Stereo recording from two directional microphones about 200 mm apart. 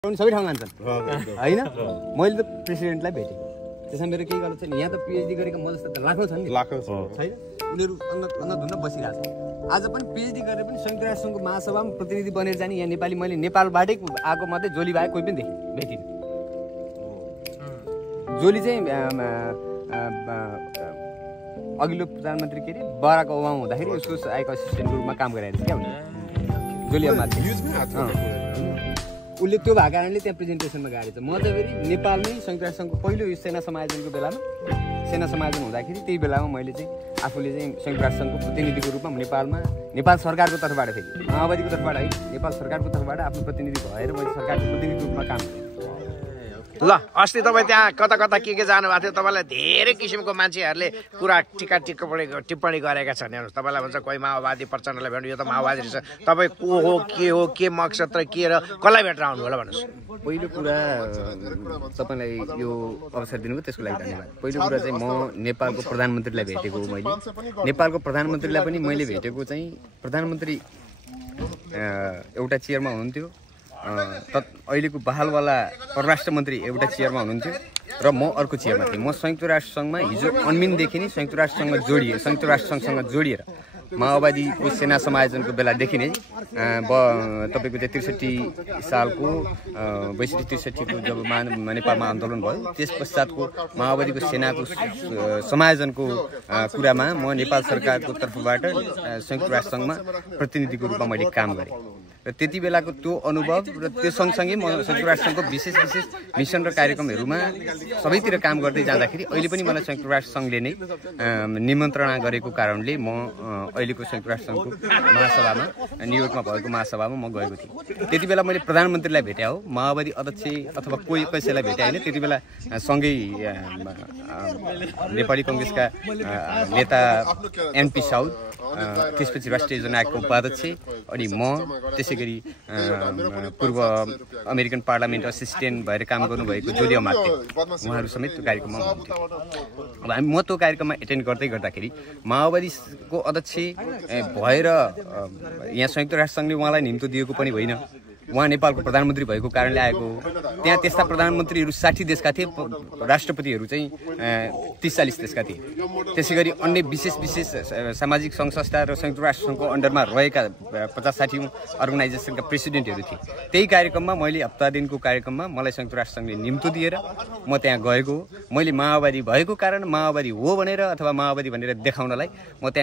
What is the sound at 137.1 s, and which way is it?
Speech, 30° left (ahead or behind).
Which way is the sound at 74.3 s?
5° right (ahead or behind).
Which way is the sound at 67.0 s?
25° left (ahead or behind).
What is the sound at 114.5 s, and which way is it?
Speech, 50° left (ahead or behind).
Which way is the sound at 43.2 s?
Centre (ahead or behind).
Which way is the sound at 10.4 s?
40° left (ahead or behind).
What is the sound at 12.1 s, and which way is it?
Speech, 5° right (ahead or behind).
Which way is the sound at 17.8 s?
5° right (ahead or behind).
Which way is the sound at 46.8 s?
5° right (ahead or behind).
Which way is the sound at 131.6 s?
35° left (ahead or behind).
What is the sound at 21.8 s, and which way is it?
Speech, 5° right (ahead or behind).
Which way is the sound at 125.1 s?
5° right (ahead or behind).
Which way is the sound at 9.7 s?
20° left (ahead or behind).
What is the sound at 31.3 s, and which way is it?
Speech, 50° right (ahead or behind).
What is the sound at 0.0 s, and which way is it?
Speech, centre (ahead or behind).